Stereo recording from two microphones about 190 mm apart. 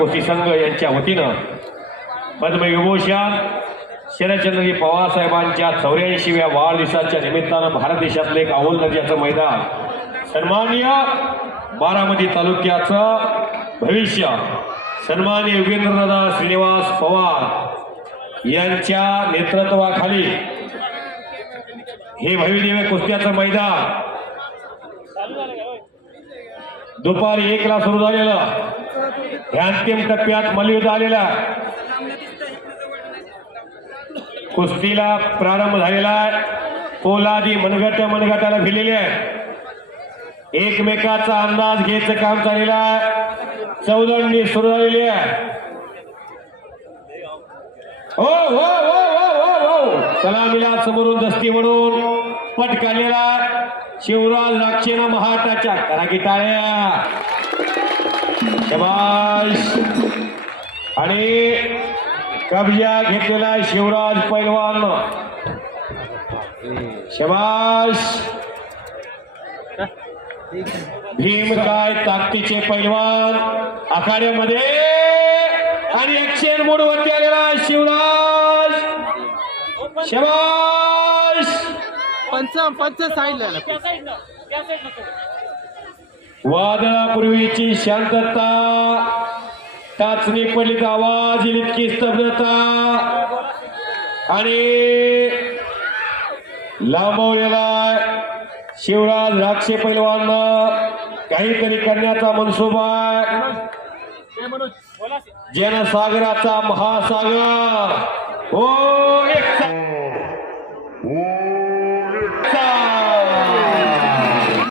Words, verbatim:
गोष्टी संघ यांच्या वतीनं पद्मविभूषण शरदचंद्रजी पवार साहेबांच्या चौऱ्याऐंशीव्या वाढदिवसाच्या निमित्तानं भारत देशातलं एक अव्वल दर्जाचं मैदान सन्माननीय बारामती तालुक्याचं भविष्य सन्माननीय योगेंद्रदादा श्रीनिवास पवार यांच्या नेतृत्वाखाली हे भव्यदिव्य कुस्त्याचं मैदान दुपारी एक ला सुरू झालेलं हे अंतिम टप्प्यात मल्लयुद्ध आलेला कुस्तीला प्रारंभ झालेला पोलादी मनगट मनगटाला भिलेले आहे एकमेकाचा अंदाज घ्यायचं काम चाललेलं आहे चौदंडी सुरू झालेली आहे हो हो हो हो हो सलामीला समोरून दस्ती म्हणून पटकालेला शिवराज राक्षेना महाटाच्या कराकी टाळ्या शबाश आणि कब्जा घेतलेला शिवराज पैलवान शबाश भीम काय ताकदीचे पैलवान आखाड्यामध्ये आणि ऍक्शन मोड वरती आलेला शिवराज शबाश पंच पंच साईडला वादळापूर्वीची शांतता टाचणी पडली तर आवाज इतकी स्तब्धता आणि लांबवलेला शिवराज राक्षे पैलवान काहीतरी करण्याचा मनसुबा जनसागराचा महासागर हो एक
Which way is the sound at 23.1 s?
15° right (ahead or behind).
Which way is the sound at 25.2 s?
30° right (ahead or behind).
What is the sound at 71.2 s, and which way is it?
A man's voice, 25° right (ahead or behind).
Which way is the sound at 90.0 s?
25° right (ahead or behind).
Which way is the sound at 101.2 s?
20° right (ahead or behind).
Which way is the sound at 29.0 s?
50° left (ahead or behind).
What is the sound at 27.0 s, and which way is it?
A man's voice, 35° left (ahead or behind).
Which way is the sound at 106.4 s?
20° right (ahead or behind).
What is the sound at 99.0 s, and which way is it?
A man's voice, 20° right (ahead or behind).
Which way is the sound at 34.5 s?
10° right (ahead or behind).